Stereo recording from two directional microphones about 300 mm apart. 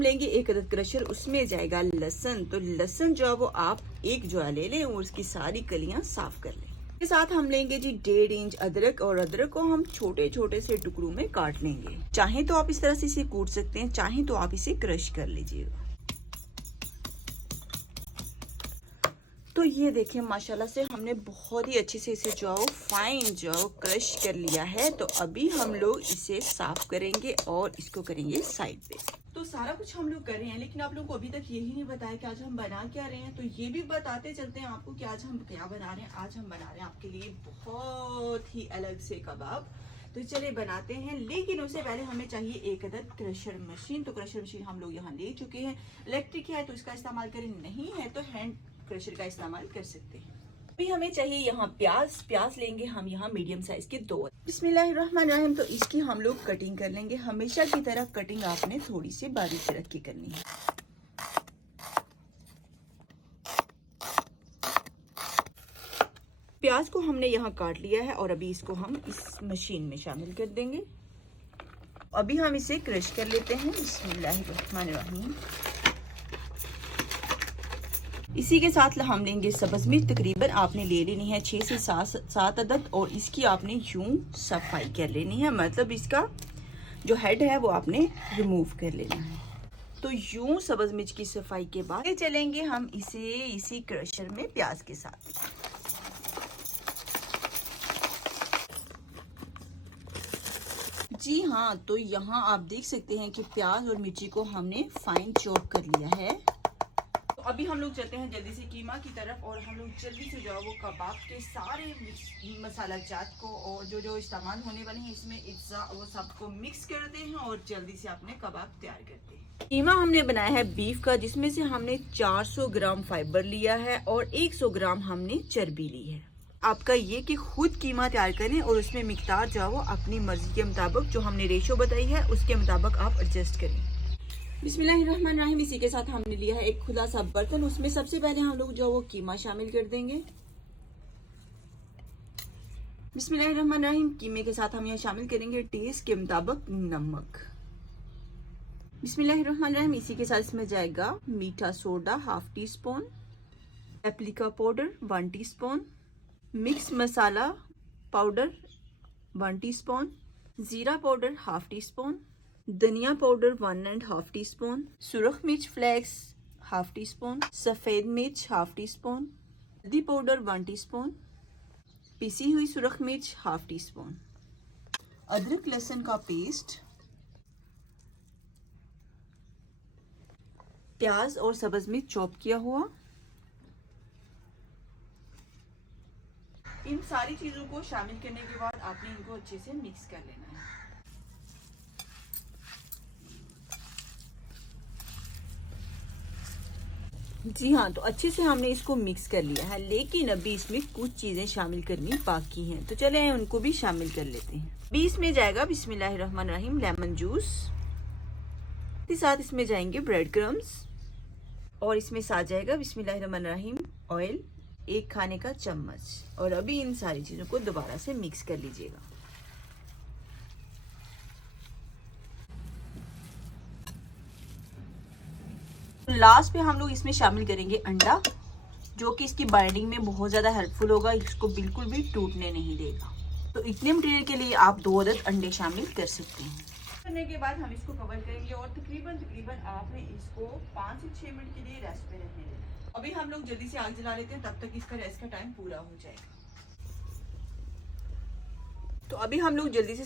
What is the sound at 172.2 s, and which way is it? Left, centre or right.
A woman's voice, centre.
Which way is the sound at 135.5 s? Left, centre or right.
Centre.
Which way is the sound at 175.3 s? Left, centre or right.
Centre.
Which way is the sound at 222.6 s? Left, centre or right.
Centre.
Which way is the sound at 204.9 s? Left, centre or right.
Centre.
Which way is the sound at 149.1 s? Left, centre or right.
Centre.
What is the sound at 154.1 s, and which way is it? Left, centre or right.
Speech, centre.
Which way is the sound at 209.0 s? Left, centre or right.
Centre.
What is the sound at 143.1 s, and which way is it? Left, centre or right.
Speech, centre.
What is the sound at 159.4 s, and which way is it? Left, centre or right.
A woman's voice, centre.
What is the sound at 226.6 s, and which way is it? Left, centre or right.
A woman's voice, centre.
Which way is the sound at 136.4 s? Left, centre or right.
Centre.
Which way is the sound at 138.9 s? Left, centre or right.
Centre.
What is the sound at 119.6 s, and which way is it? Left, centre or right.
A woman's voice, centre.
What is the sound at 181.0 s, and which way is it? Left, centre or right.
A woman's voice, centre.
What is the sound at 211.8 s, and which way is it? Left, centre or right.
A woman's voice, centre.